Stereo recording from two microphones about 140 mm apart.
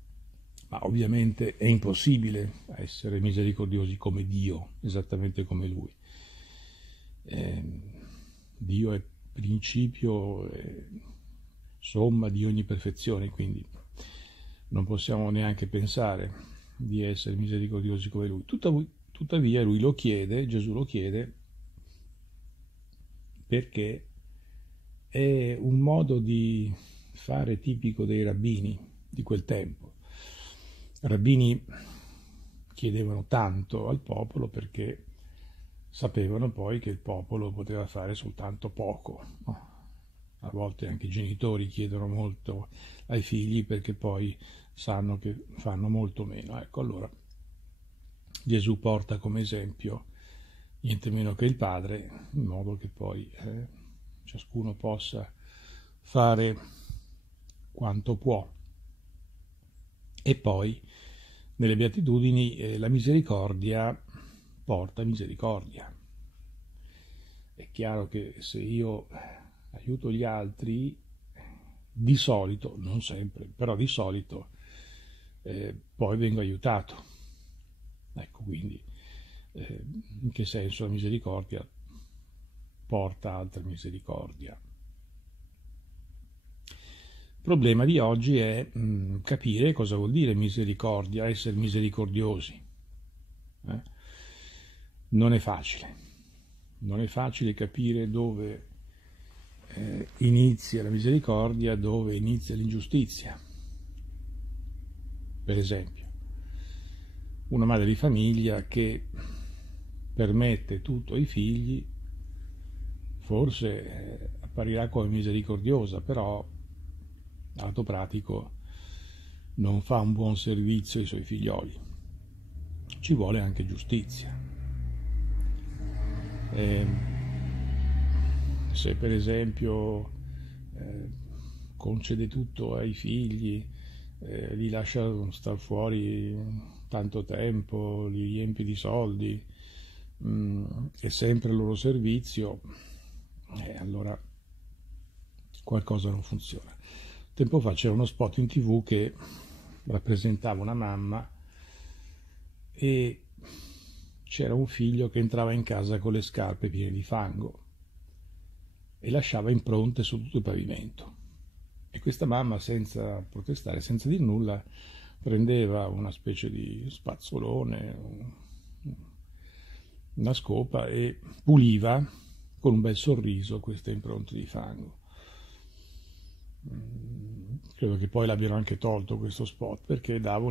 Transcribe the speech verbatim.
Ma ovviamente è impossibile essere misericordiosi come Dio, esattamente come Lui. Eh, Dio è principio, è somma di ogni perfezione, quindi non possiamo neanche pensare di essere misericordiosi come Lui. Tuttavia Lui lo chiede, Gesù lo chiede, perché è un modo di fare tipico dei rabbini di quel tempo. I rabbini chiedevano tanto al popolo perché sapevano poi che il popolo poteva fare soltanto poco. A volte anche i genitori chiedono molto ai figli perché poi sanno che fanno molto meno. Ecco, allora Gesù porta come esempio niente meno che il Padre, in modo che poi eh, ciascuno possa fare quanto può. E poi nelle Beatitudini eh, la misericordia porta misericordia. È chiaro che se io aiuto gli altri, di solito, non sempre, però di solito eh, poi vengo aiutato. Ecco, quindi eh, in che senso la misericordia porta altra misericordia. Il problema di oggi è mh, capire cosa vuol dire misericordia, essere misericordiosi. Eh? Non è facile, non è facile capire dove eh, inizia la misericordia, dove inizia l'ingiustizia. Per esempio, una madre di famiglia che permette tutto ai figli, forse eh, apparirà come misericordiosa, però lato pratico non fa un buon servizio ai suoi figlioli. Ci vuole anche giustizia. Eh, se per esempio eh, concede tutto ai figli, eh, li lascia star fuori tanto tempo, li riempie di soldi, mh, è sempre al loro servizio, eh, allora qualcosa non funziona. Tempo fa c'era uno spot in tv che rappresentava una mamma e c'era un figlio che entrava in casa con le scarpe piene di fango e lasciava impronte su tutto il pavimento. E questa mamma, senza protestare, senza dir nulla, prendeva una specie di spazzolone, una scopa e puliva con un bel sorriso queste impronte di fango. Credo che poi l'abbiano anche tolto questo spot perché dava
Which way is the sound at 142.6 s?
35° right (ahead or behind).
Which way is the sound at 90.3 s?
45° right (ahead or behind).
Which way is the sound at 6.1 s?
40° right (ahead or behind).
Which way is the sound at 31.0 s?
40° right (ahead or behind).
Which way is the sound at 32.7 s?
40° right (ahead or behind).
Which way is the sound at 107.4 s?
35° right (ahead or behind).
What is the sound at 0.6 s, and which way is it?
Speech, 40° right (ahead or behind).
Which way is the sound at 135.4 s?
45° right (ahead or behind).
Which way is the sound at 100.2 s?
20° right (ahead or behind).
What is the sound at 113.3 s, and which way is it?
Speech, 40° right (ahead or behind).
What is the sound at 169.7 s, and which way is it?
Speech, 40° right (ahead or behind).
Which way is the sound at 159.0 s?
40° right (ahead or behind).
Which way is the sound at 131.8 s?
45° right (ahead or behind).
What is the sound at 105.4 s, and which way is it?
Speech, 45° right (ahead or behind).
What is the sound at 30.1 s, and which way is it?
Owl, 40° right (ahead or behind).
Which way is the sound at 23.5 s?
40° right (ahead or behind).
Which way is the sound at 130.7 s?
35° right (ahead or behind).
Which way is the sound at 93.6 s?
40° right (ahead or behind).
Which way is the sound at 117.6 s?
40° right (ahead or behind).